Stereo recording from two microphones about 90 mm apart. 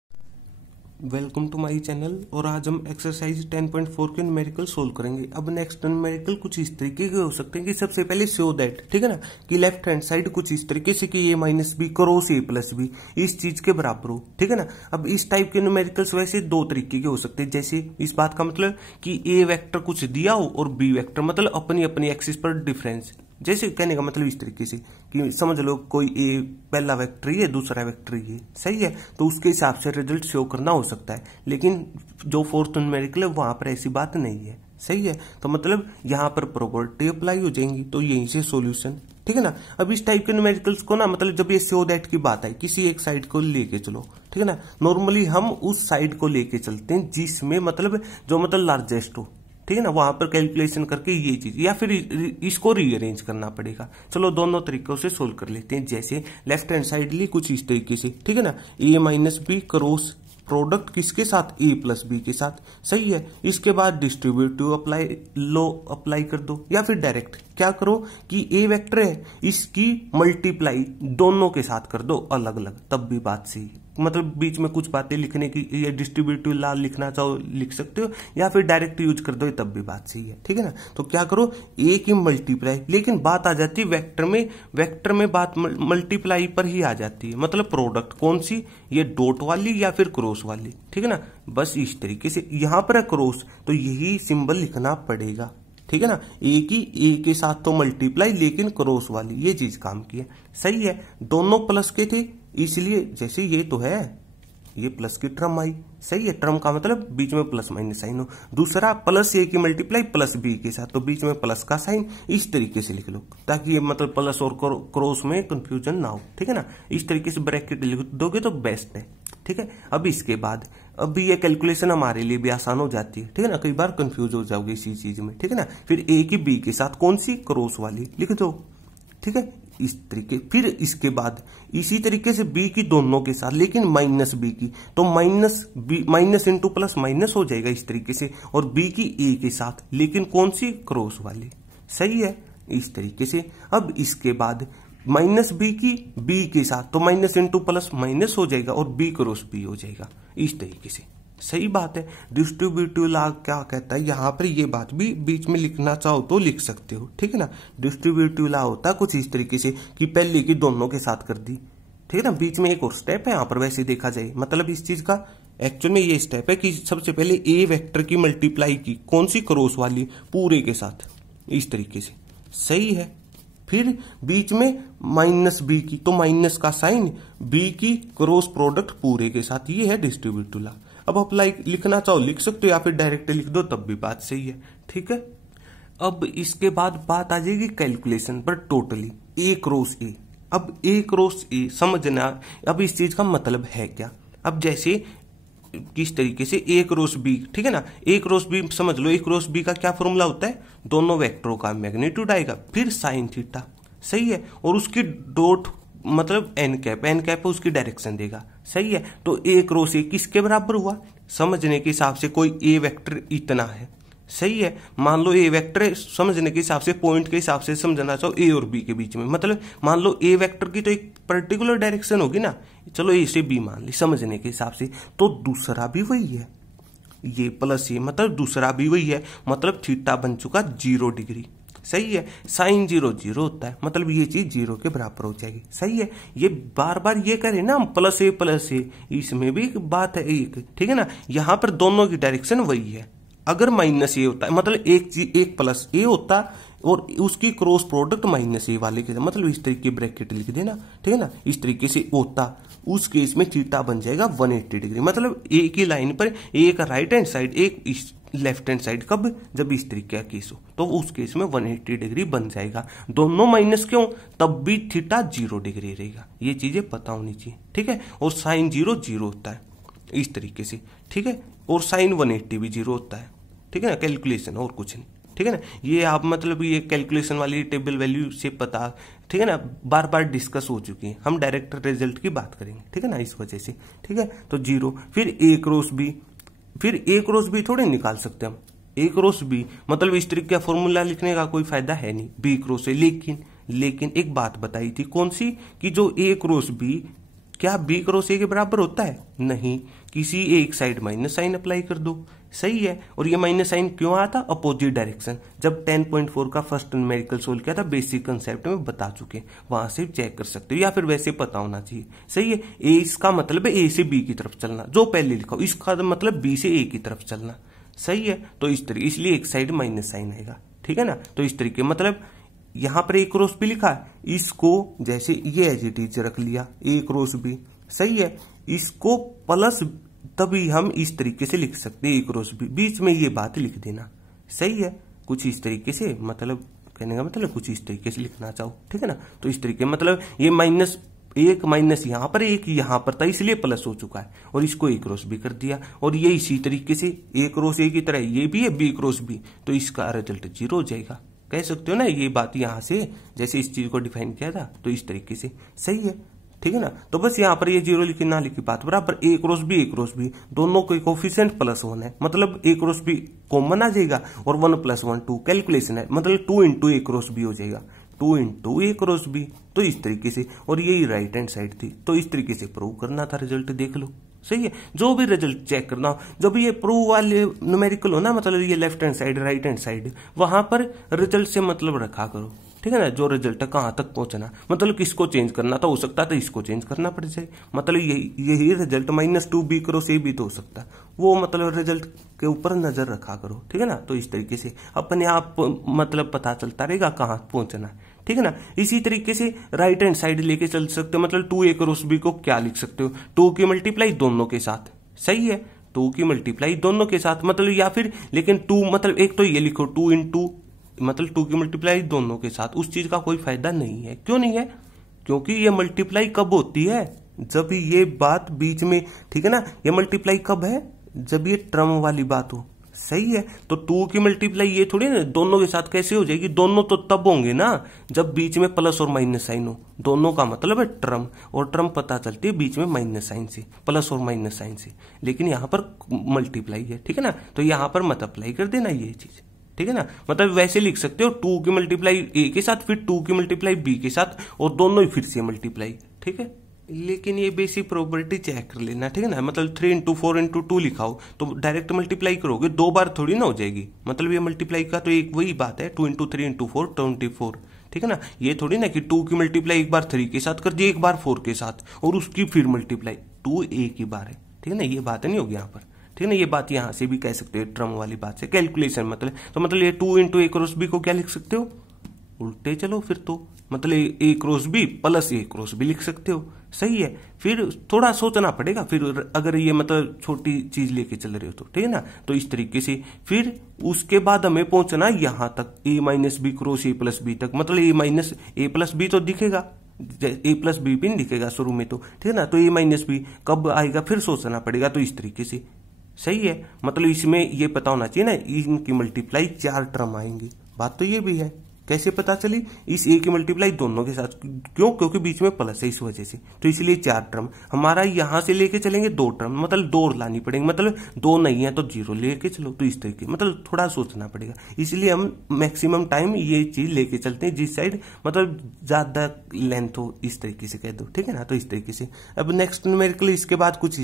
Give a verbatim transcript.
Welcome to my channel. और आज हम एक्सरसाइज टेन पॉइंट फोर के न्यूमेरिकल सोल्व करेंगे। अब नेक्स्ट न्यूमेरिकल कुछ इस तरीके के हो सकते हैं कि सबसे पहले शो दैट, ठीक है ना, कि लेफ्ट हैंड साइड कुछ इस तरीके से कि ए माइनस बी क्रॉस ए प्लस बी इस चीज के बराबर हो, ठीक है ना। अब इस टाइप के न्यूमेरिकल्स वैसे दो तरीके के हो सकते हैं। जैसे इस बात का मतलब कि ए वेक्टर कुछ दिया हो और बी वेक्टर मतलब अपनी अपनी एक्सिस पर डिफरेंस। जैसे कहने का मतलब इस तरीके से कि समझ लो कोई ए पहला वेक्टर ही है, दूसरा वेक्टर ही है, सही है, तो उसके हिसाब से रिजल्ट शो करना हो सकता है। लेकिन जो फोर्थ न्यूमेरिकल है वहां पर ऐसी बात नहीं है, सही है। तो मतलब यहां पर प्रोबेबिलिटी अप्लाई हो जाएंगी, तो यहीं से सॉल्यूशन, ठीक है ना। अब इस टाइप के न्यूमेरिकल्स को ना मतलब जब ये शो दैट की बात है, किसी एक साइड को लेके चलो, ठीक है ना, नॉर्मली हम उस साइड को लेके चलते हैं जिसमें मतलब जो मतलब लार्जेस्ट हो, ठीक है ना, वहां पर कैलकुलेशन करके ये चीज या फिर इसको रीअरेंज करना पड़ेगा। चलो दोनों तरीकों से सोल्व कर लेते हैं। जैसे लेफ्ट हैंड साइड ली कुछ इस तरीके से, ठीक है ना, ए माइनस बी क्रॉस प्रोडक्ट किसके साथ, ए प्लस बी के साथ, सही है। इसके बाद डिस्ट्रीब्यूटिव अप्लाई लो अप्लाई कर दो या फिर डायरेक्ट क्या करो कि ए वेक्टर है इसकी मल्टीप्लाई दोनों के साथ कर दो अलग अलग, तब भी बात सही है। मतलब बीच में कुछ बातें लिखने की, ये डिस्ट्रीब्यूटिव ला लिखना चाहो लिख सकते हो या फिर डायरेक्ट यूज कर दो, तब भी बात सही है, ठीक है ना। तो क्या करो ए की मल्टीप्लाई, लेकिन बात आ जाती है वेक्टर में, वेक्टर में बात मल्टीप्लाई पर ही आ जाती है। मतलब प्रोडक्ट कौन सी, ये डॉट वाली या फिर क्रॉस वाली, ठीक है ना। बस इस तरीके से यहां पर है क्रॉस तो यही सिंबल लिखना पड़ेगा, ठीक है ना। ए की ए के साथ तो मल्टीप्लाई लेकिन क्रॉस वाली, ये चीज काम की है, सही है। दोनों प्लस के थे इसलिए जैसे ये तो है ये प्लस की टर्म आई, सही है। टर्म का मतलब बीच में प्लस माइनस साइन हो। दूसरा प्लस ए की मल्टीप्लाई प्लस बी के साथ तो बीच में प्लस का साइन, इस तरीके से लिख लो ताकि ये मतलब प्लस और क्रॉस में कंफ्यूजन ना हो, ठीक है ना। इस तरीके से ब्रैकेट लिख दोगे तो बेस्ट है, ठीक है। अब इसके बाद अब ये कैलकुलेशन हमारे लिए भी आसान हो जाती है, ठीक है ना। कई बार कंफ्यूज हो जाओगे इसी चीज में, ठीक है ना। फिर ए की बी के साथ कौन सी, क्रॉस वाली लिख दो, ठीक है, इस तरीके। फिर इसके बाद इसी तरीके से बी की दोनों के साथ लेकिन माइनस बी की, तो minus B minus into plus minus हो जाएगा इस तरीके से। और बी की ए के साथ लेकिन कौन सी, क्रॉस वाली, सही है, इस तरीके से। अब इसके बाद माइनस बी की बी के साथ तो माइनस इंटू प्लस माइनस हो जाएगा और बी क्रॉस बी हो जाएगा इस तरीके से, सही बात है। डिस्ट्रीब्यूटिव लॉ क्या कहता है, यहां पर ये बात भी बीच में लिखना चाहो तो लिख सकते हो, ठीक है ना। डिस्ट्रीब्यूटिव लॉ होता है कुछ इस तरीके से कि पहले की दोनों के साथ कर दी, ठीक है ना। बीच में एक और स्टेप है यहाँ पर वैसे देखा जाए, मतलब इस चीज का एक्चुअल में ये स्टेप है कि सबसे पहले ए वेक्टर की मल्टीप्लाई की कौन सी, क्रॉस वाली पूरे के साथ इस तरीके से, सही है। फिर बीच में माइनस बी की तो माइनस का साइन, बी की क्रॉस प्रोडक्ट पूरे के साथ, ये है डिस्ट्रीब्यूटिव लॉ। अब अप्लाई लिखना चाहो लिख सकते हो या फिर डायरेक्ट लिख दो तब भी बात सही है, ठीक है। अब इसके बाद बात आ जाएगी कैलकुलेशन पर टोटली ए क्रॉस ए। अब ए क्रॉस ए समझना, अब इस चीज का मतलब है क्या। अब जैसे किस तरीके से ए क्रॉस बी, ठीक है ना, ए क्रॉस बी समझ लो। ए क्रॉस बी का क्या फॉर्मूला होता है, दोनों वेक्टरों का मैग्नीट्यूड आएगा फिर साइन थीटा, सही है, और उसकी डॉट मतलब एन कैप, एन कैप उसकी डायरेक्शन देगा, सही है। तो ए क्रॉस ए किसके बराबर हुआ, समझने के हिसाब से कोई ए वेक्टर इतना है, सही है। मान लो ए वेक्टर समझने के हिसाब से पॉइंट के हिसाब से समझना चाहो ए और बी के बीच में, मतलब मान लो ए वेक्टर की तो एक पर्टिकुलर डायरेक्शन होगी ना, चलो ए से बी मान ली समझने के हिसाब से, तो दूसरा भी वही है, ये प्लस ये मतलब दूसरा भी वही है, मतलब थीटा बन चुका जीरो डिग्री, सही है। साइन जीरो जीरो होता है मतलब ये चीज जीरो के बराबर हो जाएगी, सही है। ये बार बार ये करें ना हम प्लस ए प्लस ए, इसमें भी बात है एक, ठीक है ना। यहां पर दोनों की डायरेक्शन वही है। अगर माइनस ए होता है मतलब एक चीज एक प्लस ए होता और उसकी क्रॉस प्रोडक्ट माइनस ए वाले के, मतलब इस तरीके ब्रैकेट लिख देना, ठीक है ना, इस तरीके से होता, उस केस में थीटा बन जाएगा एक सौ अस्सी डिग्री। मतलब ए की लाइन पर एक राइट हैंड साइड एक इस लेफ्ट हैंड साइड, कब, जब इस तरीके का केस हो तो उस केस में एक सौ अस्सी डिग्री बन जाएगा। दोनों माइनस क्यों, तब भी थीटा जीरो डिग्री रहेगा, ये चीजें पता होनी चाहिए, ठीक है। और साइन जीरो जीरो होता है। इस तरीके से, ठीक है। और साइन वन एट्टी भी जीरो होता है, ठीक है ना, कैलकुलेशन और कुछ नहीं, ठीक है ना। ये आप मतलब ये कैलकुलेशन वाली टेबल वैल्यू से पता, ठीक है ना, बार बार डिस्कस हो चुकी है, हम डायरेक्ट रिजल्ट की बात करेंगे, ठीक है ना, इस वजह से, ठीक है। तो जीरो, फिर ए क्रॉस बी, फिर ए क्रॉस बी थोड़े निकाल सकते हम, ए क्रॉस बी मतलब इस तरीके का फॉर्मूला लिखने का कोई फायदा है नहीं, बी क्रॉस ए। लेकिन लेकिन एक बात बताई थी, कौन सी, कि जो ए क्रॉस बी क्या बी क्रॉस ए के बराबर होता है? नहीं, किसी एक साइड माइनस साइन अप्लाई कर दो, सही है। और ये माइनस साइन क्यों आया था? अपोजिट डायरेक्शन, जब टेन पॉइंट फोर का फर्स्ट न्यूमेरिकल सोल्व किया था, बेसिक कंसेप्ट में बता चुके, वहां से चेक कर सकते हो, या फिर वैसे पता होना चाहिए, सही है। ए इसका मतलब है ए से बी की तरफ चलना, जो पहले लिखा हो, इसका मतलब बी से ए की तरफ चलना, सही है। तो इस तरीके, इसलिए एक साइड माइनस साइन आएगा, ठीक है ना। तो इस तरीके मतलब यहां पर ए क्रॉस बी लिखा है, इसको जैसे ये एज इट इज रख लिया, ए क्रॉस बी, सही है। इसको प्लस तभी हम इस तरीके से लिख सकते हैं, ए क्रॉस बी, बीच में ये बात लिख देना, सही है। कुछ इस तरीके से, मतलब कहने का मतलब कुछ इस तरीके से लिखना चाहो, ठीक है ना। तो इस तरीके मतलब ये माइनस एक माइनस यहां पर, एक यहां पर था, इसलिए प्लस हो चुका है, और इसको ए क्रॉस बी कर दिया। और ये इसी तरीके से ए क्रॉस ए की तरह ये भी है, बी क्रॉस बी, तो इसका रिजल्ट जीरो हो जाएगा, कह सकते हो ना। ये बात यहां से जैसे इस चीज को डिफाइन किया था, तो इस तरीके से, सही है, ठीक है ना। तो बस यहाँ पर ये जीरो लिखी ना लिखी बात बराबर, ए क्रॉस बी ए क्रॉस बी दोनों के कोफिशिएंट प्लस वन है, मतलब ए क्रॉस बी कॉमन आ जाएगा, और one plus one two, calculation है, मतलब टू इंटू ए क्रॉस बी हो जाएगा, टू इंटू ए क्रॉस बी। तो इस तरीके से, और यही राइट हैंड साइड थी, तो इस तरीके से प्रूव करना था, रिजल्ट देख लो, सही है। जो भी रिजल्ट चेक करना हो, जब ये प्रूव वाले न्यूमेरिकल हो ना, मतलब ये left hand side right hand side, वहां पर रिजल्ट से मतलब रखा करो, ठीक है ना। जो रिजल्ट है कहां तक पहुंचना, मतलब किसको चेंज करना था, हो सकता था इसको चेंज करना पड़ जाए, मतलब यही यही result minus to be cross ए भी तो हो सकता, वो मतलब रिजल्ट के ऊपर नजर रखा करो, ठीक है ना। तो इस तरीके से अपने आप मतलब पता चलता रहेगा कहां पहुंचना, ठीक है ना। इसी तरीके से राइट हैंड साइड लेके चल सकते हो, मतलब टू ए क्रॉस बी को क्या लिख सकते हो, टू की मल्टीप्लाई दोनों के साथ, सही है, टू की मल्टीप्लाई दोनों के साथ, मतलब या फिर लेकिन टू मतलब एक तो ये लिखो टू इंटू, मतलब टू की मल्टीप्लाई दोनों के साथ, उस चीज का कोई फायदा नहीं है। क्यों नहीं है? क्योंकि ये मल्टीप्लाई कब होती है, जब ये बात बीच में, ठीक है ना, ये मल्टीप्लाई कब है, जब ये टर्म वाली बात हो, सही है। तो टू की मल्टीप्लाई ये थोड़ी ना दोनों के साथ कैसे हो जाएगी, दोनों तो तब होंगे ना जब बीच में प्लस और माइनस साइन हो, दोनों का मतलब है टर्म, और टर्म पता चलती है बीच में माइनस साइन से, प्लस और माइनस साइन से, लेकिन यहाँ पर मल्टीप्लाई है, ठीक है ना। तो यहाँ पर मत अप्लाई कर देना ये चीज, ठीक है ना। मतलब वैसे लिख सकते हो, टू की मल्टीप्लाई ए के साथ, फिर टू की मल्टीप्लाई बी के साथ, और दोनों ही फिर से मल्टीप्लाई, ठीक है। लेकिन ये बेसिक प्रॉपर्टी चेक कर लेना, ठीक है ना। मतलब three into four into two लिखाओ तो डायरेक्ट मल्टीप्लाई करोगे, दो बार थोड़ी ना हो जाएगी, मतलब ये मल्टीप्लाई का तो एक वही बात है, two into three into four twenty four, ठीक है ना। ये थोड़ी ना कि टू की मल्टीप्लाई एक बार थ्री के साथ कर दी, एक बार फोर के साथ, और उसकी फिर मल्टीप्लाई टू एक ही बार है, ठीक है ना। ये बात नहीं होगी यहाँ पर, ठीक है ना। ये बात यहां से भी कह सकते हो, ट्रम वाली बात से, कैलकुलेशन मतलब, तो मतलब ये टू इंटू ए क्रॉस बी को क्या लिख सकते हो, उल्टे चलो फिर तो, मतलब ए क्रॉस बी प्लस ए क्रॉस बी लिख सकते हो, सही है। फिर थोड़ा सोचना पड़ेगा, फिर अगर ये मतलब छोटी चीज लेके चल रहे हो तो, ठीक है ना। तो इस तरीके से फिर उसके बाद हमें पहुंचना यहां तक, ए माइनस बी क्रॉस ए प्लस बी तक, मतलब ए माइनस ए प्लस बी तो दिखेगा, ए प्लस बी भी दिखेगा शुरू में तो, ठीक है ना। तो ए माइनस बी कब आएगा फिर सोचना पड़ेगा, तो इस तरीके से, सही है। मतलब इसमें ये पता होना चाहिए ना, इनकी मल्टीप्लाई चार टर्म आएंगी, बात तो ये भी है, कैसे पता चली, इस ए की मल्टीप्लाई दोनों के साथ, क्यों, क्योंकि बीच में प्लस है इस वजह से, तो इसलिए चार टर्म हमारा यहां से लेके चलेंगे, दो टर्म मतलब दो लानी पड़ेंगे, मतलब दो नहीं है तो जीरो लेके चलो, तो इस तरीके मतलब थोड़ा सोचना पड़ेगा, इसलिए हम मैक्सिमम टाइम ये चीज लेके चलते हैं जिस साइड मतलब ज्यादा लेंथ हो, इस तरीके से कह दो, ठीक है ना। तो इस तरीके से अब नेक्स्ट न्यूमेरिकल इसके बाद कुछ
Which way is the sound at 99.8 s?
25° right (ahead or behind).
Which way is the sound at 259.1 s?
30° right (ahead or behind).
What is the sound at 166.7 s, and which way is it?
Speech, 90° right.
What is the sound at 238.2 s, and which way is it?
Speech, 20° right (ahead or behind).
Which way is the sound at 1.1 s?
65° right (ahead or behind).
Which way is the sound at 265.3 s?
5° right (ahead or behind).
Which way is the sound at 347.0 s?
35° right (ahead or behind).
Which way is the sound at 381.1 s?
20° right (ahead or behind).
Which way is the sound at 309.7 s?
20° right (ahead or behind).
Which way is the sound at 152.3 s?
30° right (ahead or behind).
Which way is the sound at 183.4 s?
30° right (ahead or behind).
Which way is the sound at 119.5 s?
25° right (ahead or behind).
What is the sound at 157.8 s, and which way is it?
Speech, 40° right (ahead or behind).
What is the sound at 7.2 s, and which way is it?
Speech, 20° right (ahead or behind).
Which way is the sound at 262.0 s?
15° right (ahead or behind).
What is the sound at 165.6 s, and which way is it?
A man's voice, 90° right.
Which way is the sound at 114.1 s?
20° right (ahead or behind).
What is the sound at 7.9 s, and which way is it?
Speech, 35° right (ahead or behind).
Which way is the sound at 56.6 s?
40° right (ahead or behind).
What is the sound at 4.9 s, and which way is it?
Speech, 45° right (ahead or behind).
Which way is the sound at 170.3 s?
70° right (ahead or behind).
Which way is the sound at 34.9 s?
45° right (ahead or behind).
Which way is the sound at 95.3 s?
55° right (ahead or behind).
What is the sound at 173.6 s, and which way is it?
Speech, 55° right (ahead or behind).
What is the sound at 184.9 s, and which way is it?
Speech, 25° left (ahead or behind).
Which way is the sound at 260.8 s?
Centre (ahead or behind).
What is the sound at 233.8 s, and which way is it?
Speech, 25° right (ahead or behind).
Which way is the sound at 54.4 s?
10° right (ahead or behind).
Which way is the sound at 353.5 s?
20° right (ahead or behind).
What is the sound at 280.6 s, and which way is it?
A man's voice, centre (ahead or behind).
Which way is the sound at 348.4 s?
5° right (ahead or behind).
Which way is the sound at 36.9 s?
45° right (ahead or behind).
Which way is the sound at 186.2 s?
15° right (ahead or behind).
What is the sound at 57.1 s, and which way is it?
Speech, 65° right (ahead or behind).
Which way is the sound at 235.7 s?
25° right (ahead or behind).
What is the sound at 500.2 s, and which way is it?
A man's voice, 45° right (ahead or behind).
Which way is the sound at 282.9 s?
35° right (ahead or behind).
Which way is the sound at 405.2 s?
20° right (ahead or behind).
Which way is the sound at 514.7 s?
30° right (ahead or behind).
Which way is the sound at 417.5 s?
35° right (ahead or behind).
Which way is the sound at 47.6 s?
35° right (ahead or behind).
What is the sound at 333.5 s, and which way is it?
Speech, 20° right (ahead or behind).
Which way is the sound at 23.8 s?
35° right (ahead or behind).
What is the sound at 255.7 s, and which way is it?
Speech, 5° right (ahead or behind).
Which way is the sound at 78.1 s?
30° right (ahead or behind).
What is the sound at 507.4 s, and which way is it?
A man's voice, 25° right (ahead or behind).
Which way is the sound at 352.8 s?
40° right (ahead or behind).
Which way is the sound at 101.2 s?
45° right (ahead or behind).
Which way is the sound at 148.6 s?
35° right (ahead or behind).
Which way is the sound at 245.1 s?
40° right (ahead or behind).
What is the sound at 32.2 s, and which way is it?
Speech, 20° right (ahead or behind).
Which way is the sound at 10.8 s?
65° right (ahead or behind).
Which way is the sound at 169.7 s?
90° right.